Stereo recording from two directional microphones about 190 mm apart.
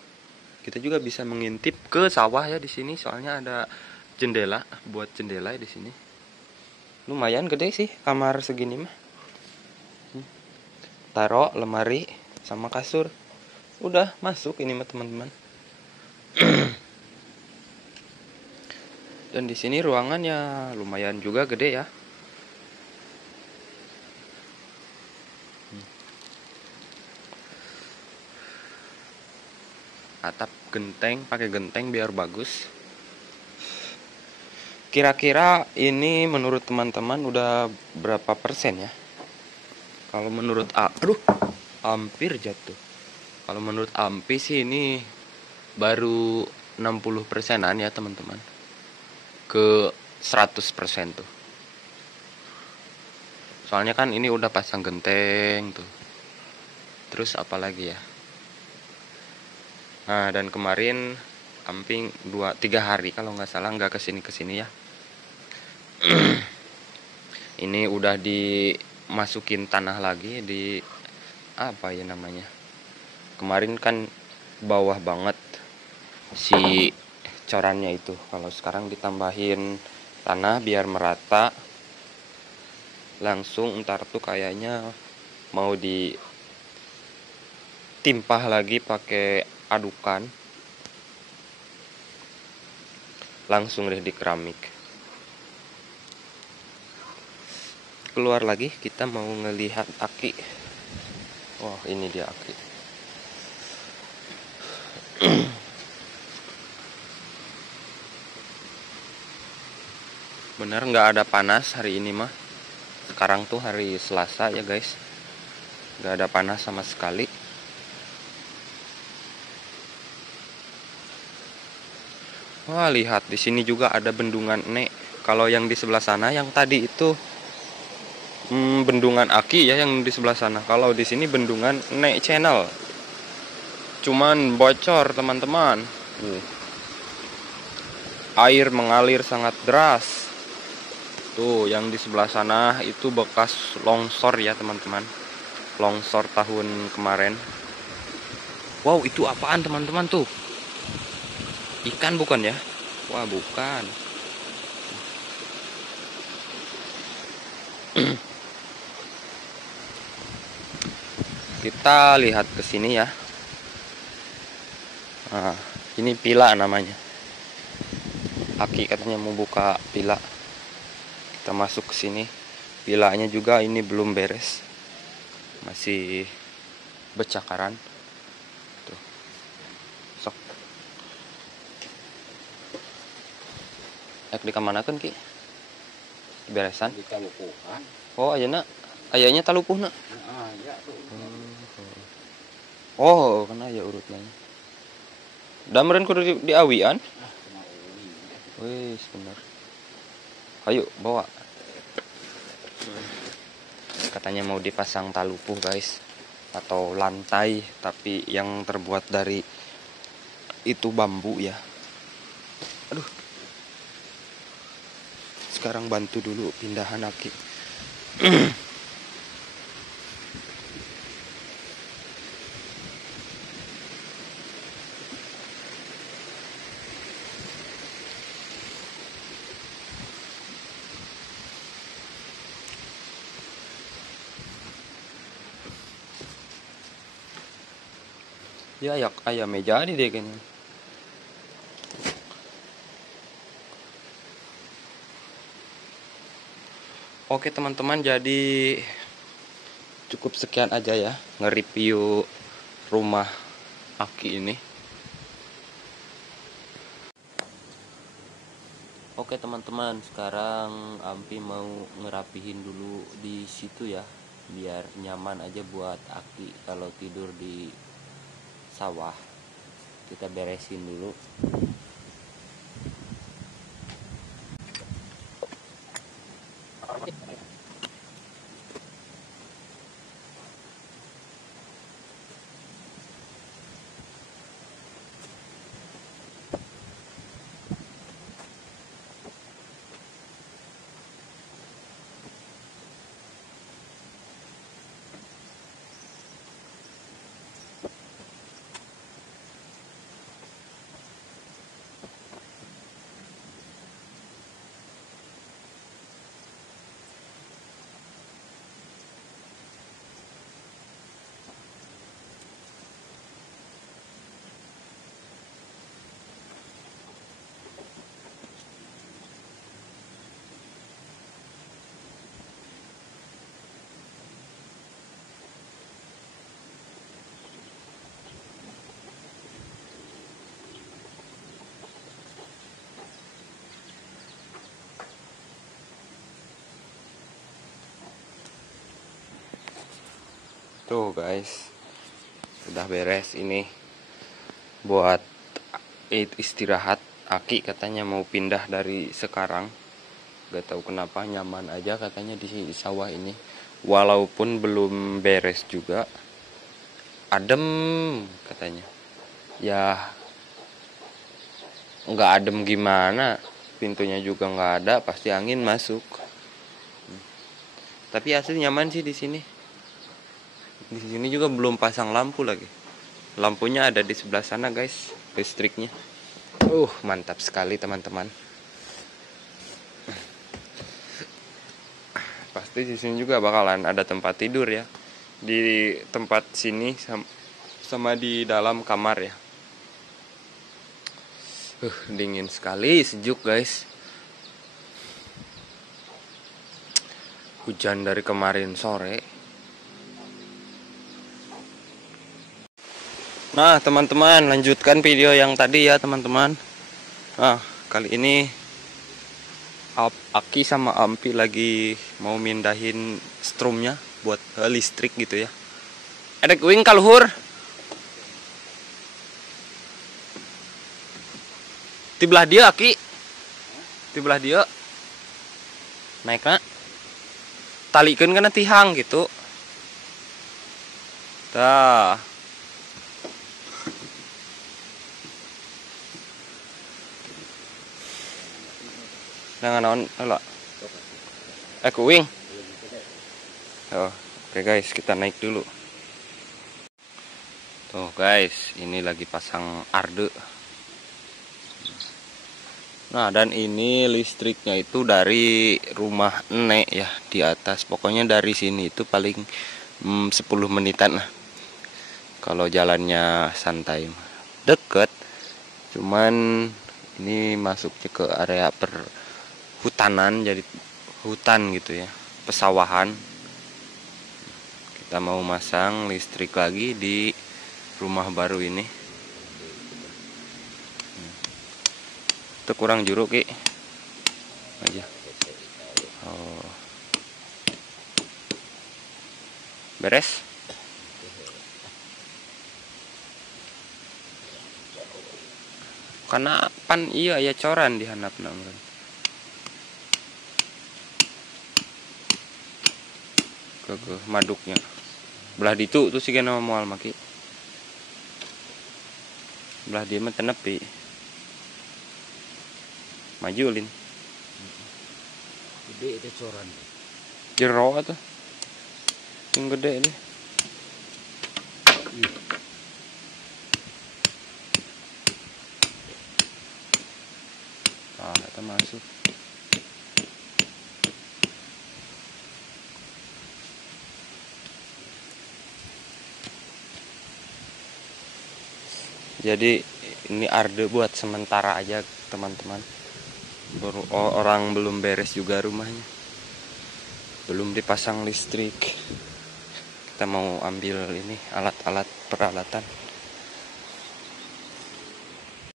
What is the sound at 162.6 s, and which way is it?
Speech, 10° left (ahead or behind).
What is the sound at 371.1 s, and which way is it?
Speech, 25° left (ahead or behind).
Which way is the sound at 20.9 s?
5° left (ahead or behind).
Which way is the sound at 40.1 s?
30° right (ahead or behind).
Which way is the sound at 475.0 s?
5° left (ahead or behind).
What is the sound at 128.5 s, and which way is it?
Speech, 5° right (ahead or behind).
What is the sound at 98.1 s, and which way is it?
Speech, 10° left (ahead or behind).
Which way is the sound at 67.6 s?
5° left (ahead or behind).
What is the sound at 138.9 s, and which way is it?
Speech, 5° left (ahead or behind).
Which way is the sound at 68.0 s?
20° left (ahead or behind).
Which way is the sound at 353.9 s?
10° left (ahead or behind).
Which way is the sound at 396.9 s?
15° left (ahead or behind).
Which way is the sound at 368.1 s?
Centre (ahead or behind).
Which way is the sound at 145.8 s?
10° left (ahead or behind).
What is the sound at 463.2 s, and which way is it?
Speech, 10° left (ahead or behind).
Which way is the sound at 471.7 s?
Centre (ahead or behind).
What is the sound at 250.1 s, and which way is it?
Speech, 45° left (ahead or behind).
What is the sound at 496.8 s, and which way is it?
Speech, centre (ahead or behind).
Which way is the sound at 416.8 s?
Centre (ahead or behind).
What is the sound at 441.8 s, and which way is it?
Speech, 5° left (ahead or behind).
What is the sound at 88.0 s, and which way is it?
Speech, 5° left (ahead or behind).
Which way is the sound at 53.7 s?
5° left (ahead or behind).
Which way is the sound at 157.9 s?
25° left (ahead or behind).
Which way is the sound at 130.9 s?
5° left (ahead or behind).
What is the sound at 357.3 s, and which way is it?
Speech, centre (ahead or behind).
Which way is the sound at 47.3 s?
15° left (ahead or behind).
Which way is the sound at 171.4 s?
10° right (ahead or behind).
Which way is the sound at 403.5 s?
15° right (ahead or behind).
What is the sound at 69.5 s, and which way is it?
Speech, 10° left (ahead or behind).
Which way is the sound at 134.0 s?
5° left (ahead or behind).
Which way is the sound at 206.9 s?
Centre (ahead or behind).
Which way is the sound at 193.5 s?
20° right (ahead or behind).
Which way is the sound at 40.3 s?
15° right (ahead or behind).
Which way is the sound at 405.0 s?
5° left (ahead or behind).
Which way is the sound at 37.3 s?
20° left (ahead or behind).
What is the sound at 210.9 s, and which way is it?
Speech, 5° right (ahead or behind).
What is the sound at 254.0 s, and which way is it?
Speech, 10° left (ahead or behind).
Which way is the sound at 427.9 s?
5° left (ahead or behind).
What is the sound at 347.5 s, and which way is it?
Speech, centre (ahead or behind).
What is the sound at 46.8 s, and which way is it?
Speech, 5° left (ahead or behind).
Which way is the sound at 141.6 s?
5° left (ahead or behind).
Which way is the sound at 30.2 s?
10° left (ahead or behind).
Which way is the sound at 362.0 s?
5° right (ahead or behind).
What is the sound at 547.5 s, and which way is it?
Speech, 10° left (ahead or behind).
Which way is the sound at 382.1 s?
15° left (ahead or behind).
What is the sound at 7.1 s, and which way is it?
Speech, 20° left (ahead or behind).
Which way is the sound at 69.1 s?
10° left (ahead or behind).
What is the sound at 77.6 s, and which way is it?
Speech, 30° right (ahead or behind).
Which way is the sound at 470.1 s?
30° right (ahead or behind).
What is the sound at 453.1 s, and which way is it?
Speech, 20° left (ahead or behind).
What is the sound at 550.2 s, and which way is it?
Speech, 10° left (ahead or behind).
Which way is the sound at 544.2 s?
15° left (ahead or behind).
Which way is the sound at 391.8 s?
20° left (ahead or behind).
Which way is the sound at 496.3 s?
20° right (ahead or behind).